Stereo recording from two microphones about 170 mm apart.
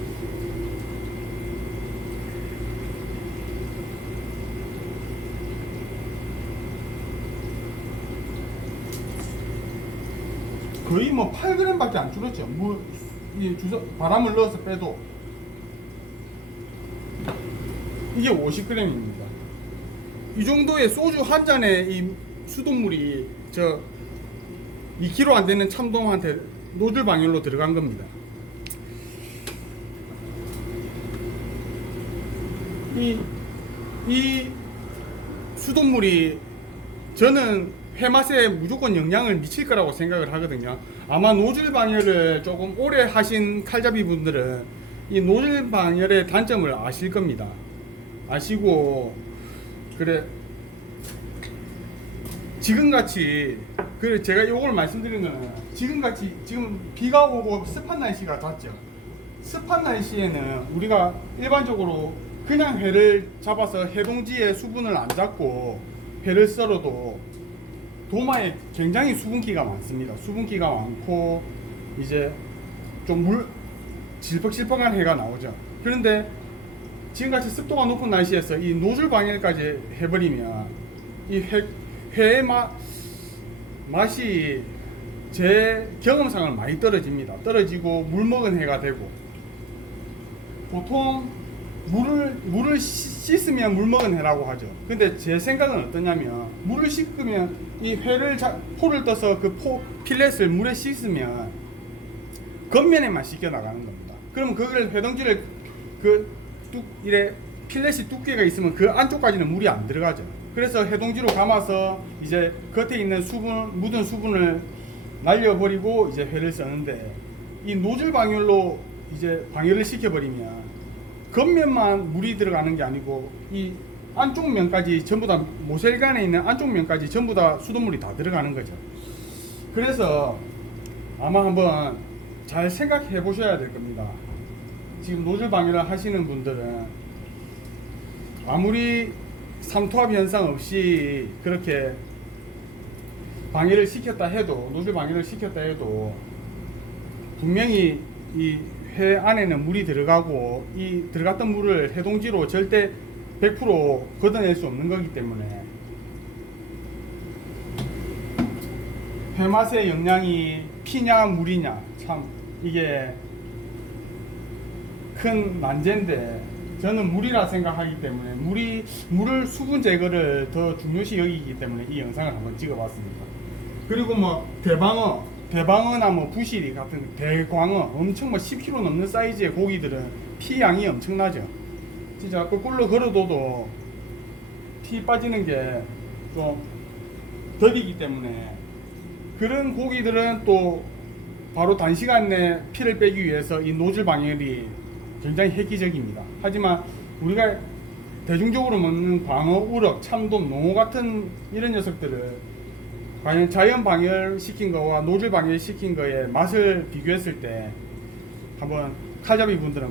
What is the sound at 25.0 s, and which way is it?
A man's voice, 65° right (ahead or behind).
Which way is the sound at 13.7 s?
30° right (ahead or behind).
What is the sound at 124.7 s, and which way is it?
Speech, 50° right (ahead or behind).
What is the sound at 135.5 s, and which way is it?
Speech, 55° right (ahead or behind).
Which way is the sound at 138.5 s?
60° right (ahead or behind).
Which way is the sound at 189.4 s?
45° right (ahead or behind).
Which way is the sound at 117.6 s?
45° right (ahead or behind).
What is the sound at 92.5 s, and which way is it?
A man's voice, 50° right (ahead or behind).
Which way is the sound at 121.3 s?
55° right (ahead or behind).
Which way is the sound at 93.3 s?
50° right (ahead or behind).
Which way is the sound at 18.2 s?
50° right (ahead or behind).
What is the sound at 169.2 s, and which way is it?
Speech, 45° right (ahead or behind).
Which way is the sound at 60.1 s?
40° right (ahead or behind).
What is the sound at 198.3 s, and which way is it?
A man's voice, 55° right (ahead or behind).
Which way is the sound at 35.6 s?
65° right (ahead or behind).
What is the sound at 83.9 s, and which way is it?
A woman's voice, 60° right (ahead or behind).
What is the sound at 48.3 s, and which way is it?
Speech, 65° right (ahead or behind).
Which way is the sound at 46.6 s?
65° right (ahead or behind).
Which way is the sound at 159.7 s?
30° right (ahead or behind).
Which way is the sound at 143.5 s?
55° right (ahead or behind).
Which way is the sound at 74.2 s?
55° right (ahead or behind).